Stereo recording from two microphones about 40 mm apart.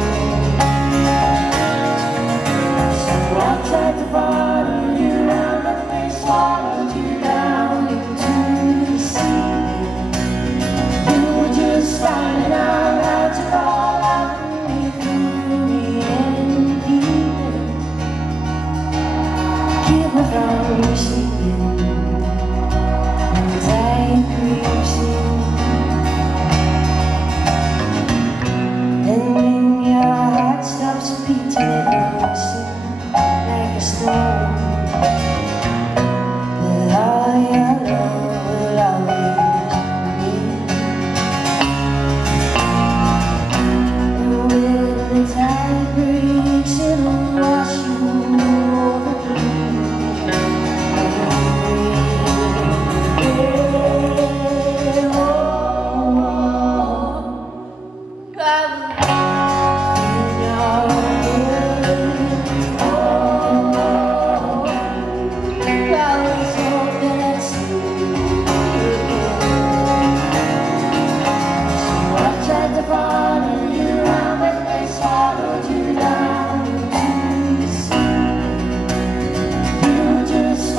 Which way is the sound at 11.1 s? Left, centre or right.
Right.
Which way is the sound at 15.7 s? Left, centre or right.
Centre.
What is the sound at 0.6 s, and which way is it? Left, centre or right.
Music, centre.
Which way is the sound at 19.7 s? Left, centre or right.
Right.